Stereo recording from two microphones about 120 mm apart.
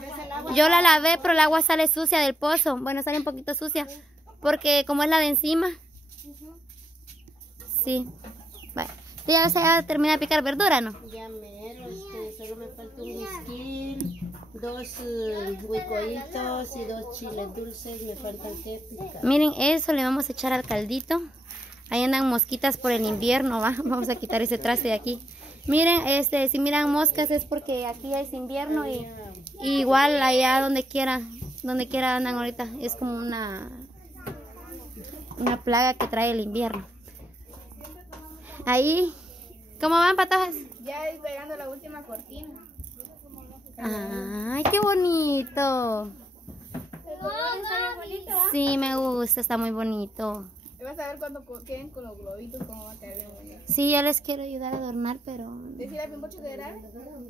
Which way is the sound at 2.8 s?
20° left (ahead or behind).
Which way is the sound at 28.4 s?
Centre (ahead or behind).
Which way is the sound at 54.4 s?
70° right (ahead or behind).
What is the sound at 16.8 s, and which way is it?
Speech, 90° left.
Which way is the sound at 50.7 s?
15° left (ahead or behind).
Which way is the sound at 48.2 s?
10° right (ahead or behind).